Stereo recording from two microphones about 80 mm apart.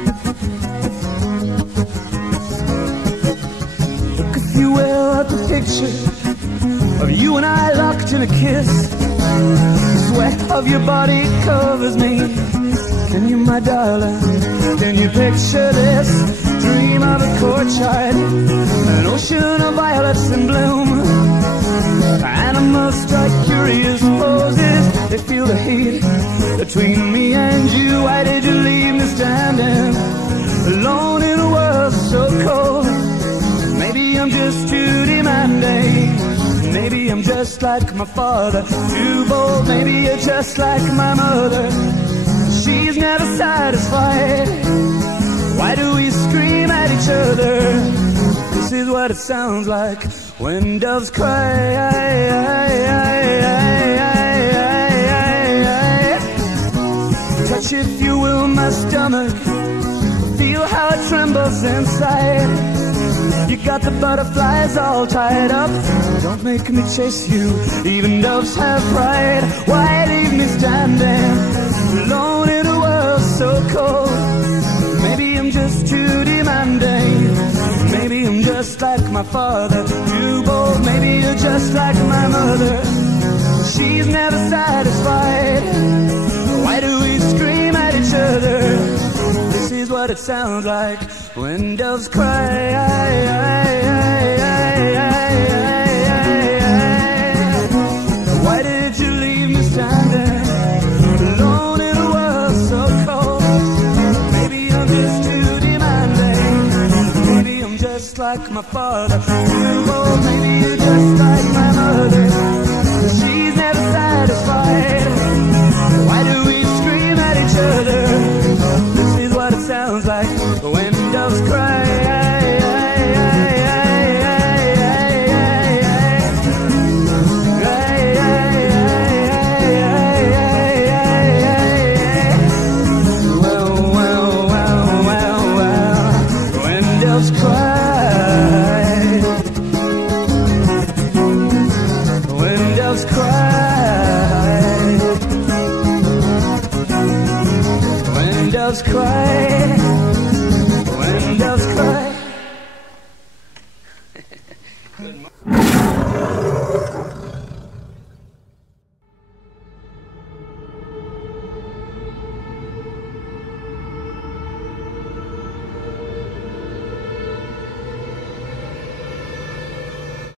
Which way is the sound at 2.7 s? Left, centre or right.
Right.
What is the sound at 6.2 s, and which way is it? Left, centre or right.
Music, right.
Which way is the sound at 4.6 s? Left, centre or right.
Right.